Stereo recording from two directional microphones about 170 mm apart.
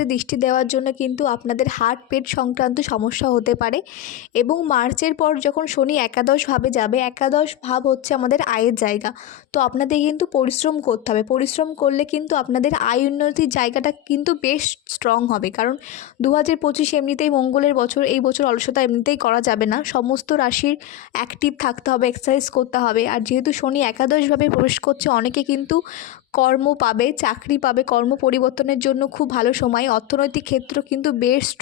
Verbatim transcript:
দৃষ্টি দেওয়ার জন্য কিন্তু আপনাদের হার্ট পেট সংক্রান্ত সমস্যা হতে পারে। এবং মার্চের পর যখন শনি একাদশ ভাবে যাবে, একাদশ ভাব হচ্ছে আমাদের আয়ের জায়গা, তো আপনাদের কিন্তু পরিশ্রম করতে হবে। পরিশ্রম করলে কিন্তু আপনাদের আয় উন্নতির জায়গাটা কিন্তু বেশ স্ট্রং হবে। কারণ দু হাজার পঁচিশ এমনিতেই মঙ্গলের বছর, এই বছর অলসতা এমনিতেই করা যাবে না, সমস্ত রাশির অ্যাক্টিভ থাকতে হবে, এক্সারসাইজ করতে হবে। আর যেহেতু শনি একাদশভাবে প্রবেশ করছে, অনেকে কিন্তু কর্ম পাবে, চাকরি পাবে, কর্ম পরিবর্তনের জন্য খুব ভালো সময়। অর্থনৈতিক ক্ষেত্র কিন্তু বেশ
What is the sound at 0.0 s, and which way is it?
Speech, 55° left (ahead or behind).